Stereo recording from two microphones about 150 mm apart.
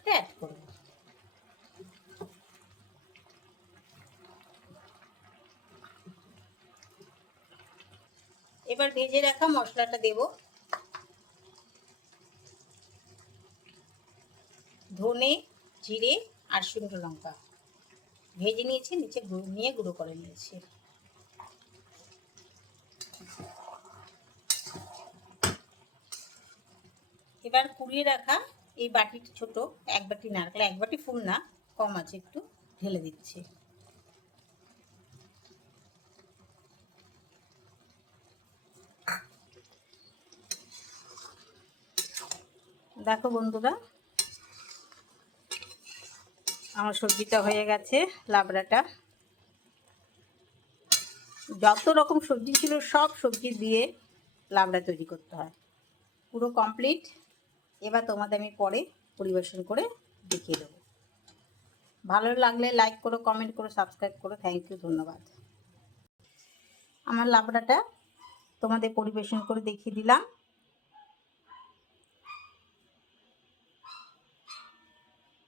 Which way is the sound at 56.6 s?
20° left (ahead or behind).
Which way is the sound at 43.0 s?
10° left (ahead or behind).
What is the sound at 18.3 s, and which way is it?
Speech, 35° left (ahead or behind).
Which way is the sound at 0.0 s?
30° left (ahead or behind).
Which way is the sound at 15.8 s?
30° left (ahead or behind).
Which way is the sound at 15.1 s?
30° left (ahead or behind).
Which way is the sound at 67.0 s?
25° left (ahead or behind).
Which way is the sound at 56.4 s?
30° left (ahead or behind).